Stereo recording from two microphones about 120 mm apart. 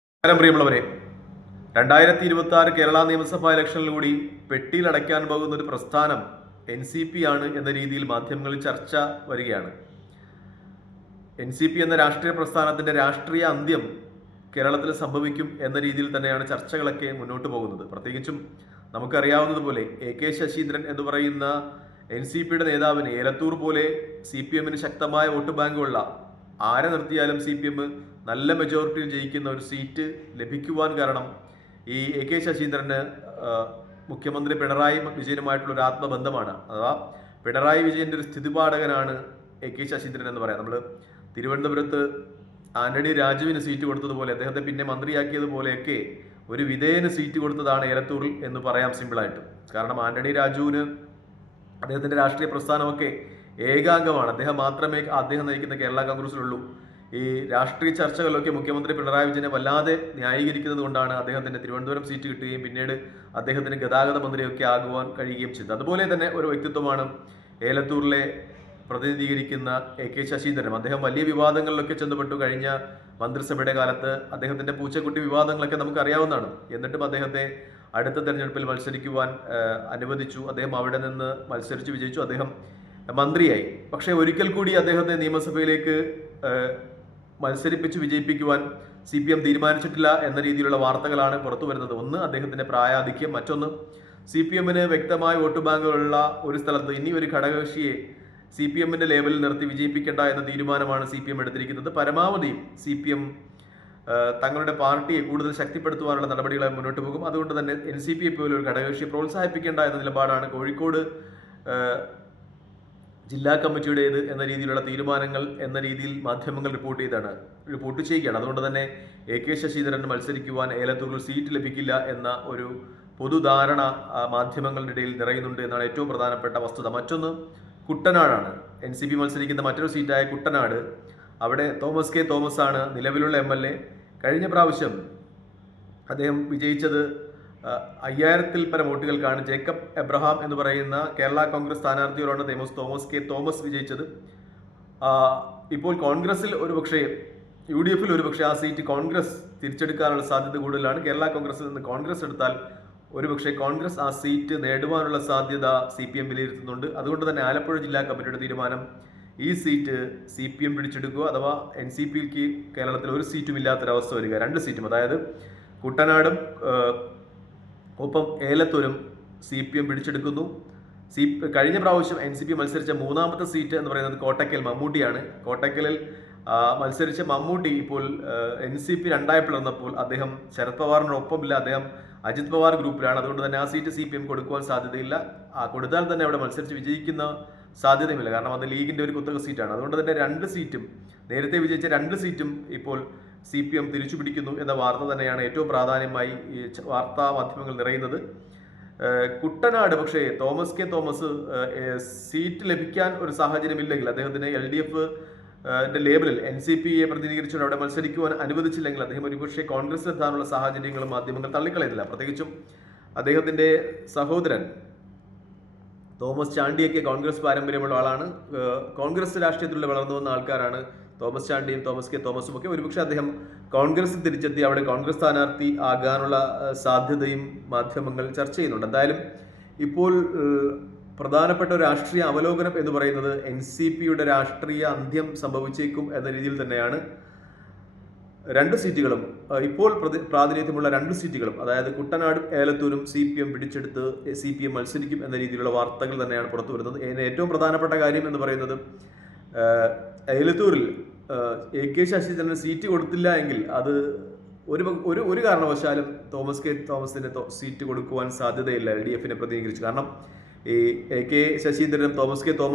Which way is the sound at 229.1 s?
75° right (ahead or behind).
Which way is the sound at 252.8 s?
25° right (ahead or behind).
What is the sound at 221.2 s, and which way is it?
A man's voice, 70° right (ahead or behind).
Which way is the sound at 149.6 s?
35° right (ahead or behind).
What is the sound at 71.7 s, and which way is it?
A man's voice, 40° right (ahead or behind).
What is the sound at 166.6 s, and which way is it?
Speech, 35° right (ahead or behind).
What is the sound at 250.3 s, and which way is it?
A man's voice, 60° right (ahead or behind).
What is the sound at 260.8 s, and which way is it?
A man's voice, 65° right (ahead or behind).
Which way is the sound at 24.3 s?
40° right (ahead or behind).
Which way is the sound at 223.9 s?
60° right (ahead or behind).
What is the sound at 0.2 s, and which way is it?
A man's voice, 35° right (ahead or behind).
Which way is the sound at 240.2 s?
60° right (ahead or behind).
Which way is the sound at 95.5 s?
35° right (ahead or behind).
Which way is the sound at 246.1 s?
25° right (ahead or behind).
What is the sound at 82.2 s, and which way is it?
A man's voice, 35° right (ahead or behind).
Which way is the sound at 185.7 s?
35° right (ahead or behind).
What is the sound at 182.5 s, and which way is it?
Speech, 40° right (ahead or behind).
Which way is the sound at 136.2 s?
45° right (ahead or behind).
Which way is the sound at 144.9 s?
35° right (ahead or behind).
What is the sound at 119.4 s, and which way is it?
A man's voice, 40° right (ahead or behind).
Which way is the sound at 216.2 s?
60° right (ahead or behind).